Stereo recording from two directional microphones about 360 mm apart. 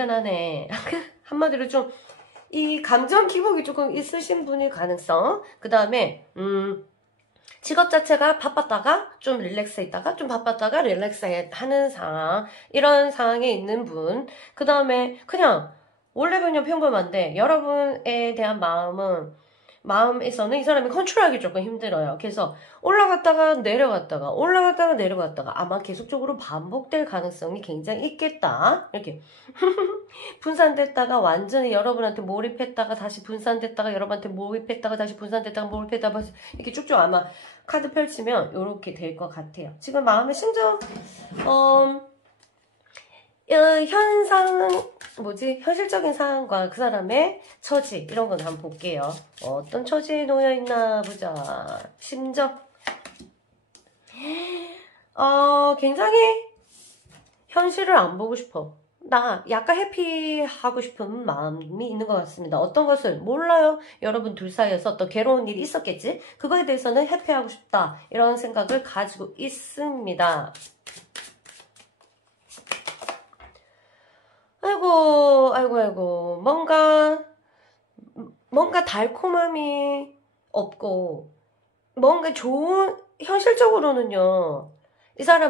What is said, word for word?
미안하네. 한마디로 좀 이 감정 기복이 조금 있으신 분일 가능성. 그 다음에 음 직업 자체가 바빴다가 좀 릴렉스 있다가 좀 바빴다가 릴렉스 하는 상황, 이런 상황에 있는 분. 그 다음에 그냥 원래 그냥 평범한데 여러분에 대한 마음은 마음에서는 이 사람이 컨트롤하기 조금 힘들어요. 그래서 올라갔다가 내려갔다가 올라갔다가 내려갔다가 아마 계속적으로 반복될 가능성이 굉장히 있겠다. 이렇게 분산됐다가 완전히 여러분한테 몰입했다가 다시 분산됐다가 여러분한테 몰입했다가 다시 분산됐다가 몰입했다가 이렇게 쭉쭉 아마 카드 펼치면 이렇게 될 것 같아요. 지금 마음의 심정 어, 어, 현상 뭐지 현실적인 상황과 그 사람의 처지 이런 건 한번 볼게요. 어떤 처지에 놓여 있나 보자. 심정 어 굉장히 현실을 안 보고 싶어. 나 약간 해피하고 싶은 마음이 있는 것 같습니다. 어떤 것을 몰라요. 여러분 둘 사이에서 어떤 괴로운 일이 있었겠지. 그거에 대해서는 해피하고 싶다 이런 생각을 가지고 있습니다. 아이고 아이고 아이고 뭔가 뭔가 달콤함이 없고 뭔가 좋은 현실적으로는요 이 사람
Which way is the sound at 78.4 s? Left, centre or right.
Centre.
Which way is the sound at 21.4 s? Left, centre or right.
Centre.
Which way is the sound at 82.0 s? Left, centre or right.
Centre.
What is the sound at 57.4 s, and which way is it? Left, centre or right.
Speech, centre.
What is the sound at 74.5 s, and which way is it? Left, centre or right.
A woman's voice, centre.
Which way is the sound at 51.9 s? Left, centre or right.
Centre.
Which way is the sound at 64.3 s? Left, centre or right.
Centre.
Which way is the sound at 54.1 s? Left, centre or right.
Centre.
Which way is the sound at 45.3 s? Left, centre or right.
Centre.